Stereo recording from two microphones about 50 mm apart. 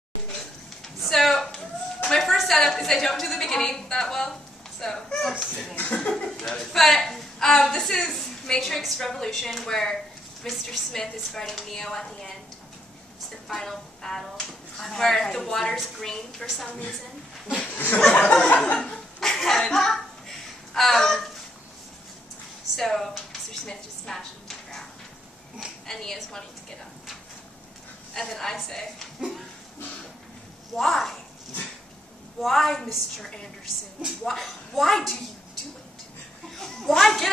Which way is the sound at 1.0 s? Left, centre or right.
Centre.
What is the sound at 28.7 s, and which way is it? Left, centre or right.
A woman's voice, centre.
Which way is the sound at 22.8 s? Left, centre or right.
Centre.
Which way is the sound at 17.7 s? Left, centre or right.
Left.